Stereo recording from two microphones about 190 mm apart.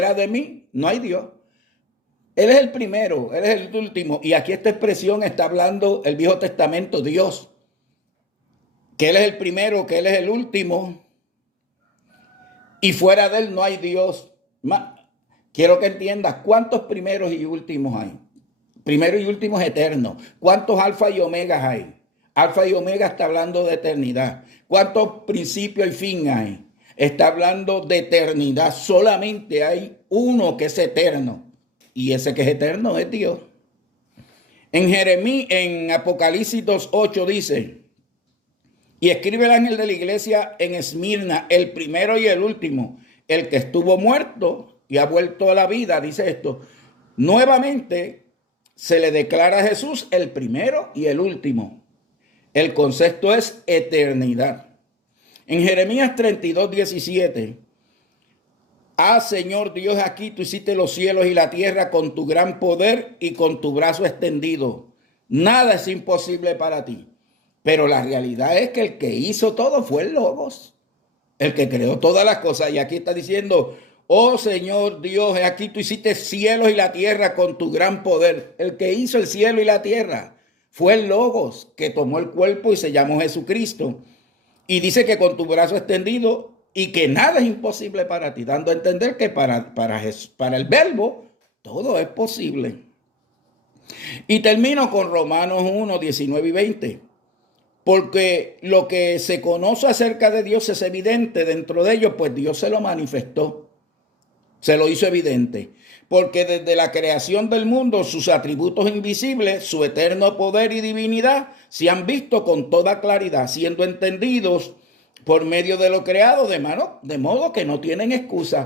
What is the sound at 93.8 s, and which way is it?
Speech, 55° left (ahead or behind).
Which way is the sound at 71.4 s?
45° left (ahead or behind).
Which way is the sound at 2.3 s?
40° left (ahead or behind).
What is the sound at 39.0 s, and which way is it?
A man's voice, 45° left (ahead or behind).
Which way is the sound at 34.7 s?
50° left (ahead or behind).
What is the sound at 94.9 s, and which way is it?
Speech, 45° left (ahead or behind).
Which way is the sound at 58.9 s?
45° left (ahead or behind).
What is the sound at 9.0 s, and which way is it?
A man's voice, 45° left (ahead or behind).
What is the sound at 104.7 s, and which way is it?
Speech, 45° left (ahead or behind).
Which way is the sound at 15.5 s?
45° left (ahead or behind).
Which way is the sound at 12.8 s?
40° left (ahead or behind).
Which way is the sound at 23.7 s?
45° left (ahead or behind).